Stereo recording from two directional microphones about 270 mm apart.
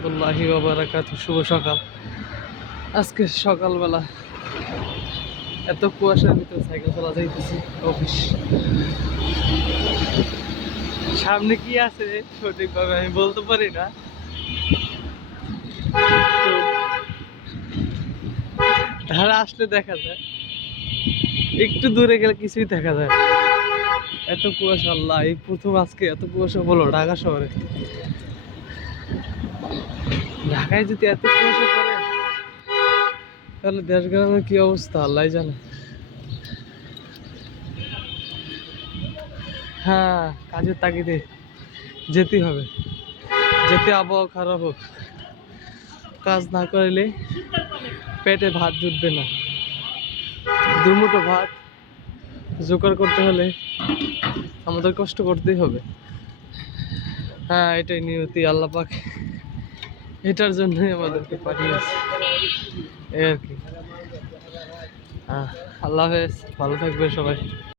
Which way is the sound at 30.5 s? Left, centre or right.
Left.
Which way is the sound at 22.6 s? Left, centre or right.
Left.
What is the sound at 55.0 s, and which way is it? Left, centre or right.
Speech, left.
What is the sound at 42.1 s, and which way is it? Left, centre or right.
Speech, left.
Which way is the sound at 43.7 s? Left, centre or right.
Left.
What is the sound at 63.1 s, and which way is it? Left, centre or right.
Speech, left.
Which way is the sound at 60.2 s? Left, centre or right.
Left.